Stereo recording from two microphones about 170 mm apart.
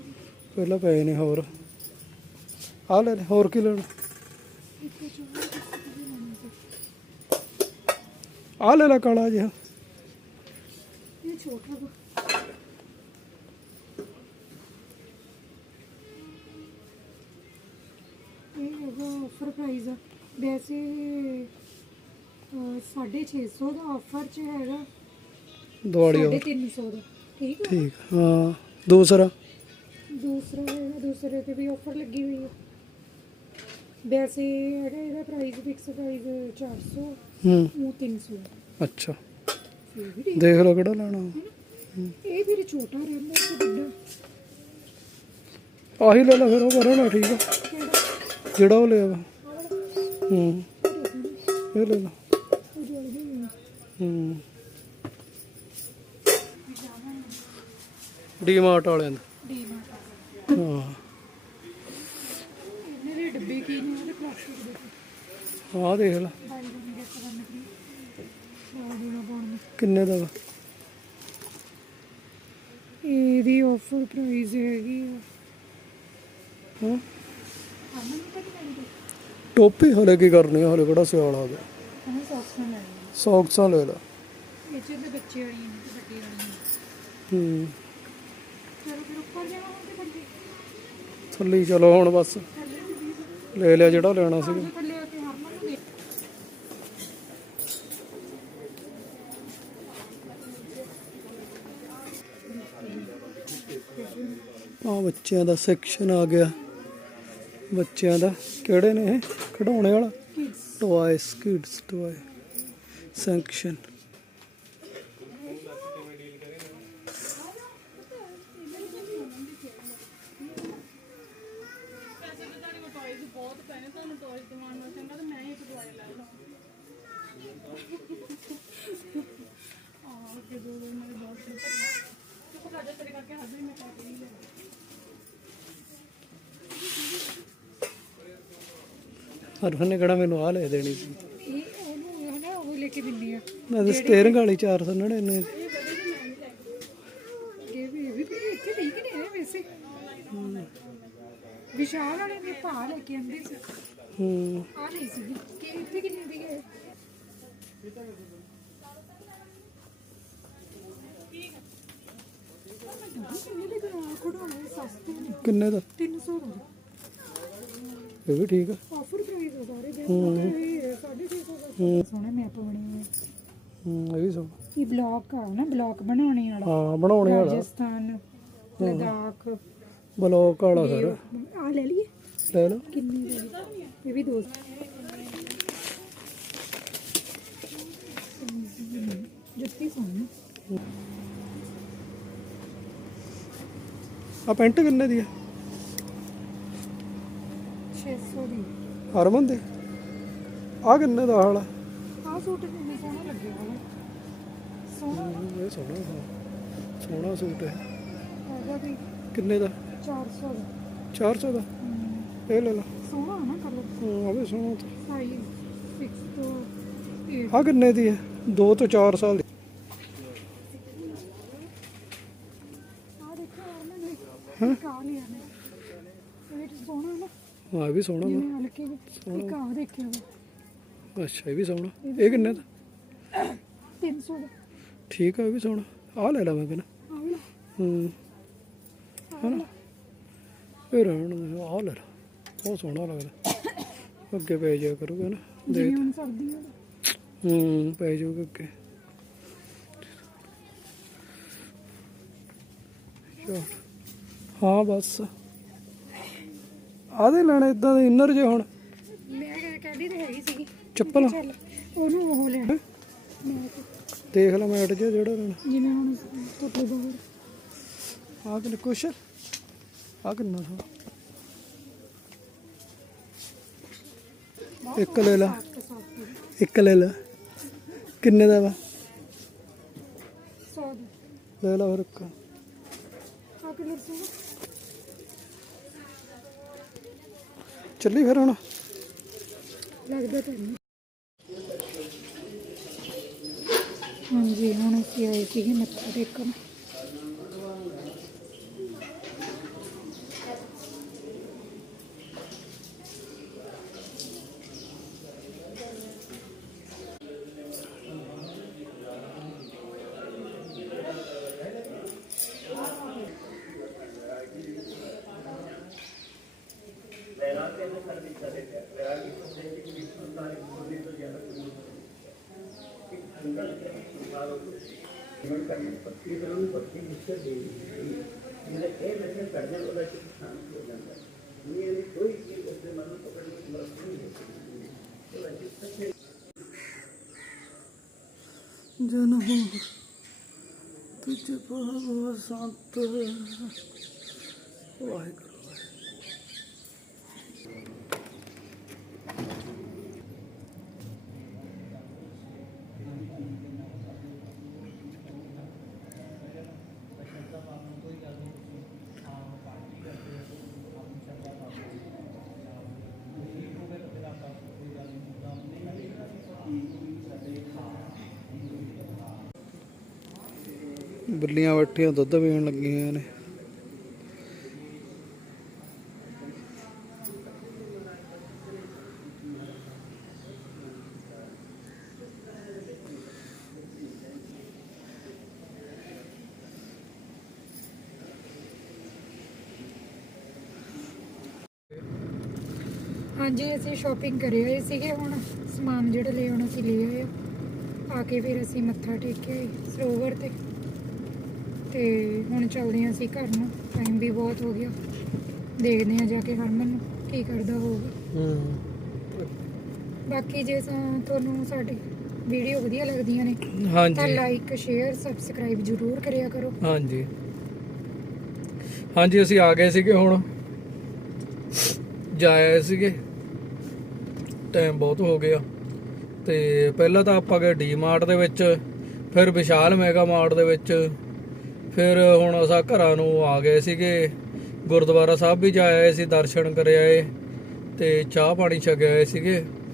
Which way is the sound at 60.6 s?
Centre (ahead or behind).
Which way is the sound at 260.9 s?
Centre (ahead or behind).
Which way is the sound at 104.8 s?
5° left (ahead or behind).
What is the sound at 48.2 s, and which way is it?
Cutlery, 10° right (ahead or behind).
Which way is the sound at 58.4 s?
Centre (ahead or behind).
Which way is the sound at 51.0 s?
15° right (ahead or behind).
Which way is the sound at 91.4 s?
15° right (ahead or behind).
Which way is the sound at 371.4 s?
Centre (ahead or behind).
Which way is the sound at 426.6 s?
70° left (ahead or behind).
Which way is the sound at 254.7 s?
10° right (ahead or behind).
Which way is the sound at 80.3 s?
10° left (ahead or behind).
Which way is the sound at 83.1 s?
10° left (ahead or behind).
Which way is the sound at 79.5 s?
35° left (ahead or behind).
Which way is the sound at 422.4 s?
80° left.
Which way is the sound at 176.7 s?
Centre (ahead or behind).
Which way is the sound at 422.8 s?
70° left (ahead or behind).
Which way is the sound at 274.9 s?
Centre (ahead or behind).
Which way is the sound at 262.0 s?
75° right (ahead or behind).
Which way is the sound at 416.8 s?
55° left (ahead or behind).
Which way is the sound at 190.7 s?
5° right (ahead or behind).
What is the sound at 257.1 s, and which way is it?
Speech, 15° right (ahead or behind).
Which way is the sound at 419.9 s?
75° left (ahead or behind).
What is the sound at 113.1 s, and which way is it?
Speech, centre (ahead or behind).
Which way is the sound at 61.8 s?
10° right (ahead or behind).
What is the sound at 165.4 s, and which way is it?
Speech, centre (ahead or behind).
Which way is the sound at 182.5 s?
Centre (ahead or behind).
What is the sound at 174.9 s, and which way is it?
Speech, 30° left (ahead or behind).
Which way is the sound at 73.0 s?
65° right (ahead or behind).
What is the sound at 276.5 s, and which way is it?
Speech, 10° left (ahead or behind).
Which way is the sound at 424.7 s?
70° left (ahead or behind).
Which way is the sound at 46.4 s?
5° right (ahead or behind).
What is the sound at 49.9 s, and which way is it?
Music, 15° right (ahead or behind).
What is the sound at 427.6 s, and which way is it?
Speech, 5° left (ahead or behind).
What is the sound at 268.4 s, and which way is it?
Speech, 5° left (ahead or behind).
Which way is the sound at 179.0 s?
90° left.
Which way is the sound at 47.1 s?
5° right (ahead or behind).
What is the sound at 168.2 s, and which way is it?
Speech, 5° right (ahead or behind).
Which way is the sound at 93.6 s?
10° right (ahead or behind).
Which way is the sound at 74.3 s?
60° right (ahead or behind).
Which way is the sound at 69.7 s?
15° right (ahead or behind).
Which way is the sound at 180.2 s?
15° left (ahead or behind).